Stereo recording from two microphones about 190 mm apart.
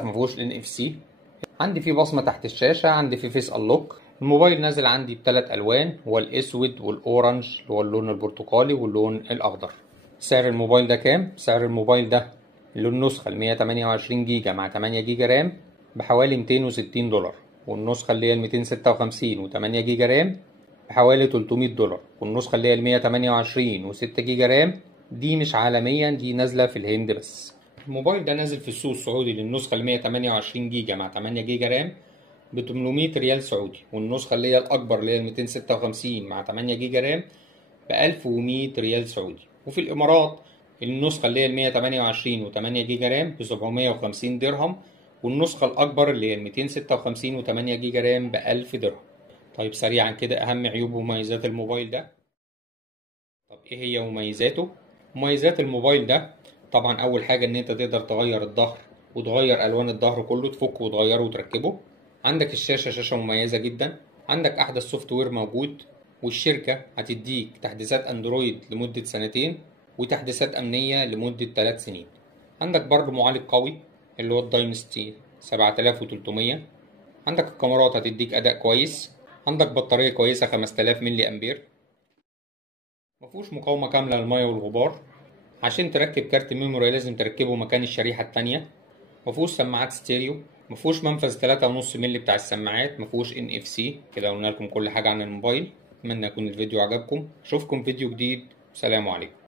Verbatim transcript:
مفيهوش ان اف سي. عندي فيه بصمه تحت الشاشه، عندي فيه فيس انلوك. الموبايل نازل عندي بثلاث الوان، هو الاسود والاورنج اللي هو اللون البرتقالي واللون الاخضر. سعر الموبايل ده كام؟ سعر الموبايل ده اللي النسخه ال مية وتمنية وعشرين جيجا مع تمنية جيجا رام بحوالي ميتين وستين دولار، والنسخه اللي هي ال ميتين ستة وخمسين وتمنية جيجا رام بحوالي تلتمية دولار، والنسخه اللي هي ال مية وتمنية وعشرين وستة جيجا رام دي مش عالميا، دي نازله في الهند بس. الموبايل ده نازل في السوق السعودي للنسخه ال مية وتمنية وعشرين جيجا مع تمنية جيجا رام ب تمنمية ريال سعودي، والنسخه اللي هي الاكبر اللي هي ال ميتين ستة وخمسين مع تمنية جيجا رام ب ألف ومية ريال سعودي. وفي الامارات النسخه اللي هي ال مية وتمنية وعشرين وتمنية جيجا رام ب سبعمية وخمسين درهم، والنسخه الاكبر اللي هي ال ميتين ستة وخمسين وتمنية جيجا رام ب ألف درهم. طيب سريعا كده اهم عيوب ومميزات الموبايل ده. طب ايه هي مميزاته؟ مميزات الموبايل ده طبعا اول حاجه ان انت تقدر تغير الظهر وتغير الوان الظهر كله، تفكه وتغيره وتركبه. عندك الشاشه شاشه مميزه جدا، عندك احدث سوفت وير موجود، والشركه هتديك تحديثات اندرويد لمده سنتين وتحديثات امنيه لمده ثلاث سنين. عندك برضه معالج قوي اللي هو الدايمنستي سبعة آلاف وتلتمية. عندك الكاميرات هتديك اداء كويس، عندك بطاريه كويسه خمسة آلاف ملي امبير، مفيهوش مقاومه كامله للميه والغبار. عشان تركب كارت ميموري لازم تركبه مكان الشريحه الثانيه. مفيهوش سماعات ستيريو، مفيهوش منفذ ثلاثة ونص ملي بتاع السماعات، مفيهوش ان اف سي. كده قلنا لكم كل حاجه عن الموبايل. اتمنى يكون الفيديو عجبكم، اشوفكم فيديو جديد، سلام عليكم.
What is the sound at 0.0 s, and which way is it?
Speech, 25° right (ahead or behind).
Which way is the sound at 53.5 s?
50° right (ahead or behind).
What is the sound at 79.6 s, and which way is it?
Speech, 50° right (ahead or behind).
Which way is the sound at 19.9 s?
20° right (ahead or behind).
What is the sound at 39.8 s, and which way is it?
A man's voice, 45° right (ahead or behind).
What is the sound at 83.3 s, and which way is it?
Speech, 50° right (ahead or behind).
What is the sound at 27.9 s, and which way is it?
Speech, 45° right (ahead or behind).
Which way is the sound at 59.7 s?
55° right (ahead or behind).